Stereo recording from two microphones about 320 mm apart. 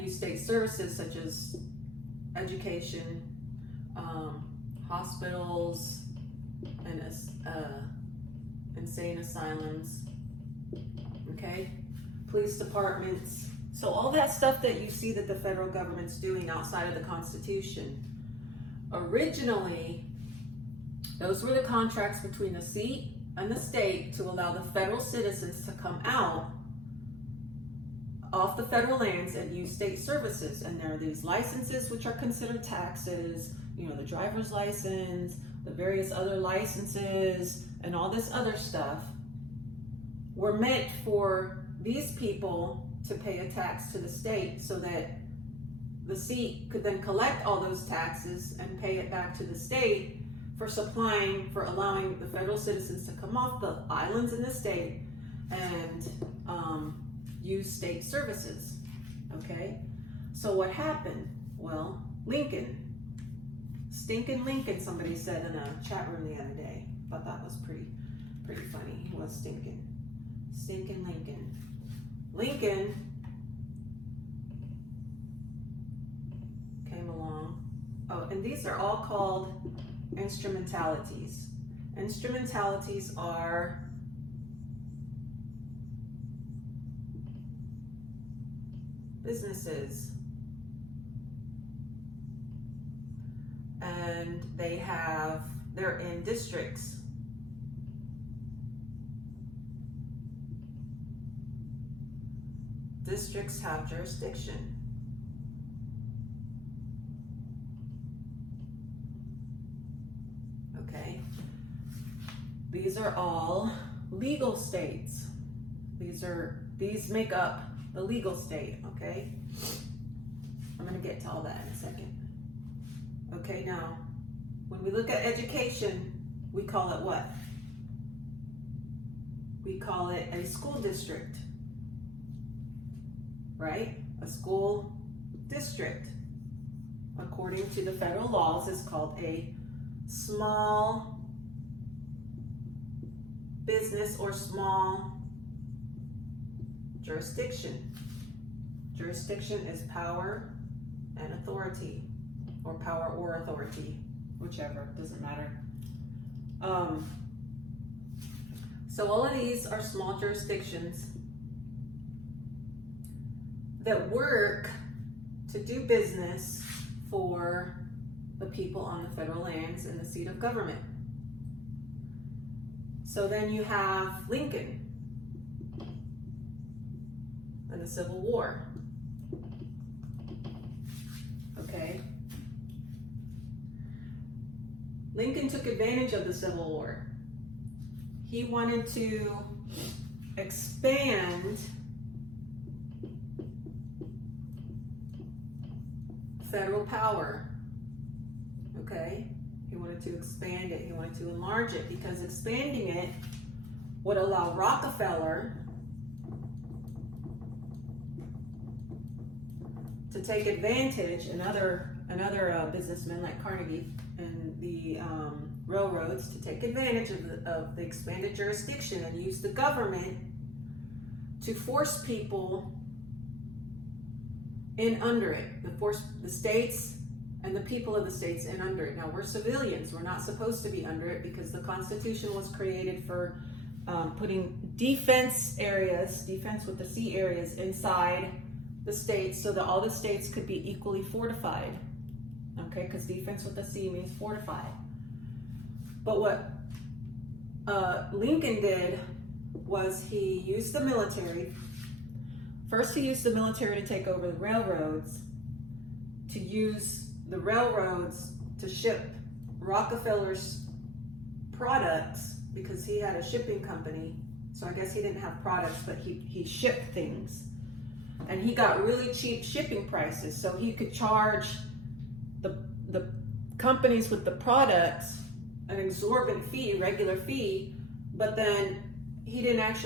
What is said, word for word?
state services such as education, um, hospitals, and uh, insane asylums, okay? Police departments. So all that stuff that you see that the federal government's doing outside of the Constitution, originally, those were the contracts between the seat and the state to allow the federal citizens to come out off the federal lands and use state services. And there are these licenses which are considered taxes, you know, the driver's license, the various other licenses, and all this other stuff were meant for these people to pay a tax to the state so that the seat could then collect all those taxes and pay it back to the state for supplying, for allowing the federal citizens to come off the islands in the state and um, use state services, okay? So what happened? Well, Lincoln, stinking Lincoln, somebody said in a chat room the other day. Thought that was pretty, pretty funny. He was stinking, stinking Lincoln. Lincoln came along. Oh, and these are all called instrumentalities. Instrumentalities are businesses, and they have, they're in districts. Districts have jurisdiction. Okay. These are all legal states. These are, these make up the legal state, okay? I'm gonna get to all that in a second. Okay, now, when we look at education, we call it what? We call it a school district, right? A school district, according to the federal laws, is called a small business or small jurisdiction. Jurisdiction is power and authority, or power or authority, whichever, doesn't matter. Um, so all of these are small jurisdictions that work to do business for the people on the federal lands and the seat of government. So then you have Lincoln and the Civil War. Okay. Lincoln took advantage of the Civil War. He wanted to expand federal power. Okay? He wanted to expand it. He wanted to enlarge it because expanding it would allow Rockefeller to take advantage, and other, and other uh, businessmen like Carnegie and the um, railroads to take advantage of the, of the expanded jurisdiction and use the government to force people in under it, the force the states and the people of the states in under it. Now we're civilians, we're not supposed to be under it because the Constitution was created for um, putting defense areas, defense with the C areas inside the states so that all the states could be equally fortified. Okay, because defense with the C means fortified. But what uh, Lincoln did was he used the military. First, he used the military to take over the railroads, to use the railroads to ship Rockefeller's products because he had a shipping company. So I guess he didn't have products, but he, he shipped things. And he got really cheap shipping prices. So he could charge the, the companies with the products an exorbitant fee, regular fee, but then he didn't actually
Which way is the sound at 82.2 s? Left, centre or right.
Centre.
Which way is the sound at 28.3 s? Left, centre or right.
Centre.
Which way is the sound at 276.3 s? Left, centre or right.
Right.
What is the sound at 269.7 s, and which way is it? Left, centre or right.
A woman's voice, right.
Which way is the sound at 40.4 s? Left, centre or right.
Centre.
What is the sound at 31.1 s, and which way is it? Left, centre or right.
A woman's voice, centre.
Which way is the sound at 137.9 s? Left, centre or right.
Right.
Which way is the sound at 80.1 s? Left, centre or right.
Centre.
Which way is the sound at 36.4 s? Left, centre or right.
Centre.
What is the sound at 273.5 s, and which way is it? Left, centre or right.
A woman's voice, right.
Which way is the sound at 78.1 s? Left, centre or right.
Centre.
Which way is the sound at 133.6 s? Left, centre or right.
Centre.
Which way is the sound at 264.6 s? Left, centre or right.
Centre.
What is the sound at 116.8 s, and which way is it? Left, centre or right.
Speech, centre.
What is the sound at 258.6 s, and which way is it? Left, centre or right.
A woman's voice, centre.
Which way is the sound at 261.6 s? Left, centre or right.
Centre.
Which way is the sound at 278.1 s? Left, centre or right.
Centre.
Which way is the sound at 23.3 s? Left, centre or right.
Centre.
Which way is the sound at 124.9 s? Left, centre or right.
Centre.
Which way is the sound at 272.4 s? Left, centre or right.
Right.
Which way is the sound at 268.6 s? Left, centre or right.
Centre.